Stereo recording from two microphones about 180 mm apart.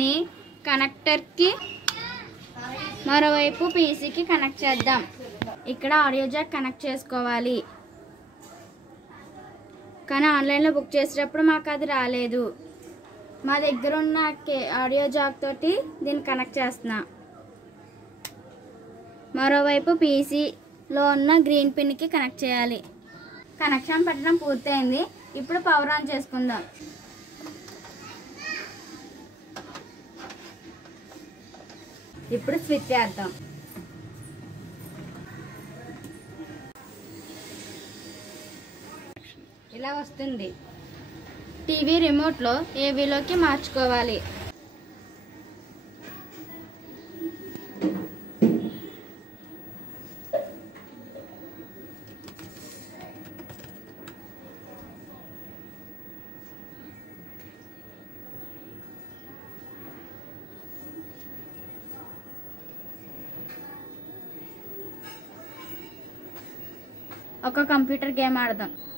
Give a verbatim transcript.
Connector కి మరోవైపు పీసీకి connect చేద్దాం. ఇక్కడ ఆడియో జాక్ కనెక్ట్ చేసుకోవాలి. కానీ ఆన్లైన్లో బుక్ చేసేటప్పుడు మాకు అది రాలేదు. మా దగ్గర ఉన్న ఆడియో జాక్ తోటి దీన్ని కనెక్ట్ చేస్తున్నా. మరోవైపు పీసీలో ఉన్న గ్రీన్ పిన్కి కనెక్ట్ చేయాలి. కనెక్షన్ పెట్టడం పూర్తయింది. ఇప్పుడు పవర్ ఆన్ చేసుకుందాం. ఇప్పుడు స్విచ్ చేద్దాం. ఇలా వస్తుంది. టీవీ రిమోట్లో ఏవీలోకి మార్చుకోవాలి. ఒక కంప్యూటర్ గేమ్ ఆడదాం.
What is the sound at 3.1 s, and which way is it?
A woman's voice, centre (ahead or behind).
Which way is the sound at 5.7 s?
5° left (ahead or behind).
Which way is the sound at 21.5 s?
50° right (ahead or behind).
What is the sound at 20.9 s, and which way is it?
A woman's voice, 15° right (ahead or behind).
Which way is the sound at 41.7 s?
10° right (ahead or behind).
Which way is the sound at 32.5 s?
10° left (ahead or behind).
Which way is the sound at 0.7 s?
15° left (ahead or behind).